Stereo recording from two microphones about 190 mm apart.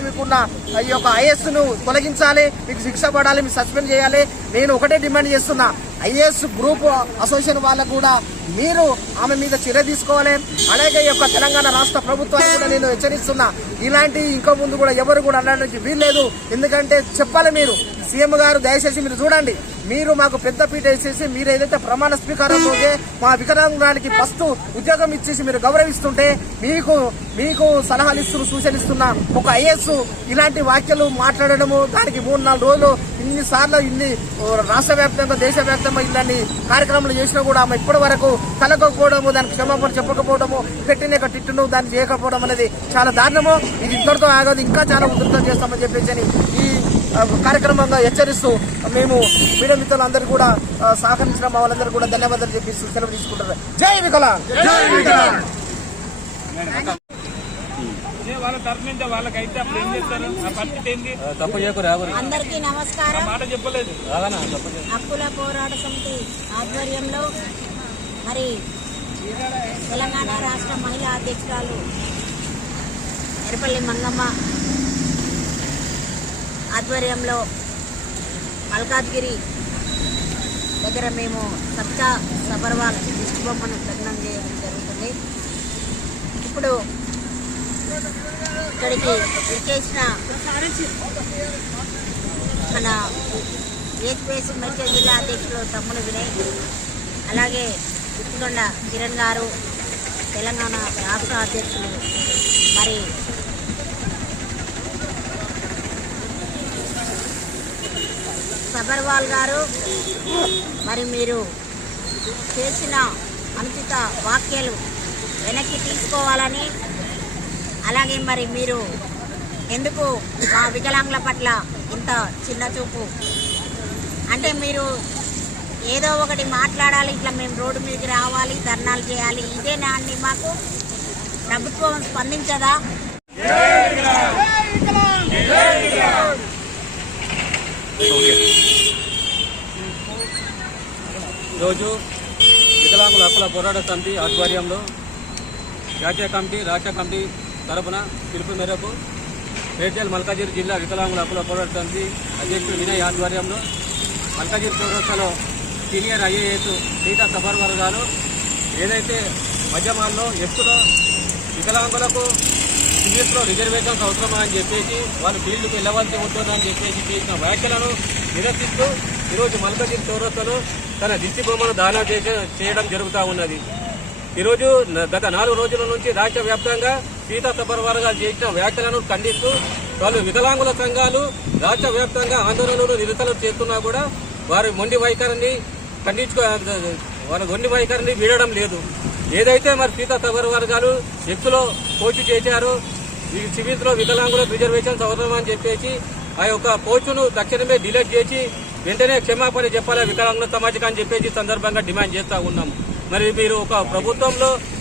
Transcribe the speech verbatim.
మీకున్న ఈ యొక్క ఐఏఎస్ ను తొలగించాలి, మీకు శిక్ష పడాలి, మీకు సస్పెండ్ చేయాలి. నేను ఒకటే డిమాండ్ చేస్తున్నా, ఐఏఎస్ గ్రూప్ అసోసియేషన్ వాళ్ళకు కూడా మీరు ఆమె మీద చర్య తీసుకోవాలి. అలాగే ఈ యొక్క తెలంగాణ రాష్ట్ర ప్రభుత్వాన్ని కూడా నేను హెచ్చరిస్తున్నా, ఇలాంటి ఇంకా ముందు కూడా ఎవరు కూడా అనడానికి వీల్లేదు. ఎందుకంటే చెప్పాలి, మీరు సీఎం గారు దయచేసి మీరు చూడండి, మీరు మాకు పెద్ద పీట వేసేసి మీరు ఏదైతే ప్రమాణ స్వీకారంతో మా వికలాంగురానికి ఫస్ట్ ఉద్యోగం ఇచ్చేసి మీరు గౌరవిస్తుంటే మీకు మీకు సలహాలు ఇస్తూ సూచనిస్తున్న ఒక ఐఏఎస్ ఇలాంటి వ్యాఖ్యలు మాట్లాడడము, దానికి మూడు నాలుగు రోజులు ఇన్ని సార్లు ఇన్ని రాష్ట్ర వ్యాప్తంగా దేశవ్యాప్తంగా ఇలాంటి కార్యక్రమాలు చేసినా కూడా ఆమె ఇప్పటి వరకు కలగకపోవడము, దానికి క్షమాపణ చెప్పకపోవడము, పెట్టిన టిట్టును దాన్ని చేయకపోవడం అనేది చాలా దారుణము. ఇది ఇద్దరితో ఆగదు, ఇంకా చాలా ఉధృతం చేస్తామని చెప్పేసి ఈ కార్యక్రమంగా హెచ్చరిస్తూ మేము మీడియా మిత్రులందరూ కూడా సహకరించిన మా వాళ్ళందరూ కూడా ధన్యవాదాలు చెప్పేసి సెలవు తీసుకుంటారు. జై వికలాంగ్. అందరికీ నమస్కారం. హక్కుల పోరాట సమితి ఆధ్వర్యంలో మరి తెలంగాణ రాష్ట్ర మహిళా అధ్యక్షురాలు ఎర్రపల్లి మంగమ్మ ఆధ్వర్యంలో మల్కాజ్గిరి దగ్గర మేము సబ్కా సబర్వాల్ దిష్టి బొమ్మను దగ్నం చేయడం జరుగుతుంది. ఇప్పుడు ఇక్కడికి విచ్చేసిన మన ఏపీఎస్ మెడ్చల్ జిల్లా అధ్యక్షులు తమ్ముడు వినయ్, అలాగే ఉత్తికొండ కిరణ్ గారు, తెలంగాణ రాష్ట్ర అధ్యక్షులు మరి సబర్వాల్ గారు, మరి మీరు చేసిన అనుచిత వ్యాఖ్యలు వెనక్కి తీసుకోవాలని, అలాగే మరి మీరు ఎందుకు మా వికలాంగుల పట్ల ఇంత చిన్న చూపు, అంటే మీరు ఏదో ఒకటి మాట్లాడాలి, ఇట్లా మేము రోడ్డు మీదకి రావాలి, ధర్నాలు చేయాలి, ఇదేనా అండి మాకు? ప్రభుత్వం స్పందించదా? ఈరోజు వికలాంగుల హక్కుల పోరాట సమితి ఆధ్వర్యంలో జాతీయ కమిటీ రాష్ట్ర కమిటీ తరఫున పిలుపు మేరకు మేడ్చల్ మల్కాజ్గిరి జిల్లా వికలాంగుల హక్కుల పోరాట సమితి అధ్యక్షుడు వినయ్ ఆధ్వర్యంలో మల్కాజ్గిరి చౌరస్తాలో సీనియర్ ఐఏఎస్ సీతా సబర్వాల్ గారు ఏదైతే మధ్యమాల్లో ఎత్తులో వికలాంగులకు సివిల్స్లో రిజర్వేషన్స్ అవసరమా అని చెప్పేసి వాళ్ళు ఫీల్డ్కి వెళ్ళవలసి ఉంటుందని చెప్పేసి చేసిన వ్యాఖ్యలను నిరసిస్తూ ఈరోజు మల్కాజ్గిరి చౌరస్తాలో తన దిష్టి బొమ్మను దానం చేయడం జరుగుతూ ఉన్నది. ఈరోజు గత నాలుగు రోజుల నుంచి రాష్ట్ర వ్యాప్తంగా సీతా సబర్వాల్ గారు చేసిన వ్యాఖ్యలను ఖండిస్తూ వాళ్ళు వికలాంగుల సంఘాలు రాష్ట్ర వ్యాప్తంగా ఆందోళనలు నిరసనలు చేస్తున్నా కూడా వారి మొండి వైఖరిని ఖండించుకో వారి మొండి వైఖరిని వీడడం లేదు. ఏదైతే మరి సీతా సబర్వాల్ గారు ఎత్తులో పోస్టు చేశారో ఈ సివిల్స్ లో వికలాంగులకు రిజర్వేషన్స్ అవసరమని చెప్పేసి ఆ యొక్క పోస్టును తక్షణమే డిలీట్ చేసి వెంటనే క్షమాపణ చెప్పాలి వికలాంగుల సమాజం అని చెప్పేసి సందర్భంగా డిమాండ్ చేస్తూ ఉన్నాము. మరి మీరు ఒక ప్రభుత్వంలో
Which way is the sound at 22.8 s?
15° right (ahead or behind).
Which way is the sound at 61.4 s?
15° left (ahead or behind).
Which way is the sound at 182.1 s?
20° right (ahead or behind).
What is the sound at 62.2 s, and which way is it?
Speech, 25° right (ahead or behind).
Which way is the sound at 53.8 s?
10° right (ahead or behind).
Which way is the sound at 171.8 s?
10° right (ahead or behind).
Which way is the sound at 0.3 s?
5° right (ahead or behind).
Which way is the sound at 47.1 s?
5° right (ahead or behind).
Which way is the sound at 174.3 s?
10° right (ahead or behind).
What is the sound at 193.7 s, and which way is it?
Speech, 10° right (ahead or behind).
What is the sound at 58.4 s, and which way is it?
Speech, 10° right (ahead or behind).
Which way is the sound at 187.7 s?
15° right (ahead or behind).